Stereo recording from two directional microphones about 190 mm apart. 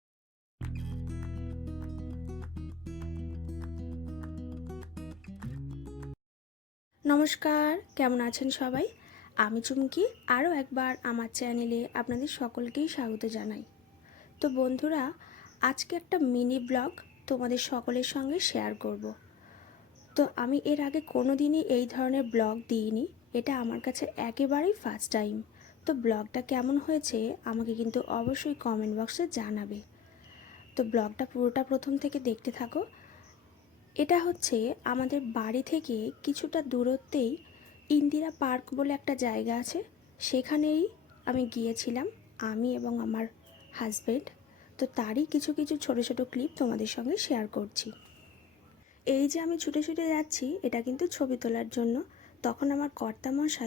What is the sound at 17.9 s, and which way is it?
A woman's voice, 45° left (ahead or behind).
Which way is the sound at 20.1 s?
45° left (ahead or behind).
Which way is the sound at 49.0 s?
40° left (ahead or behind).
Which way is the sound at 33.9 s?
45° left (ahead or behind).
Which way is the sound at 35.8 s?
45° left (ahead or behind).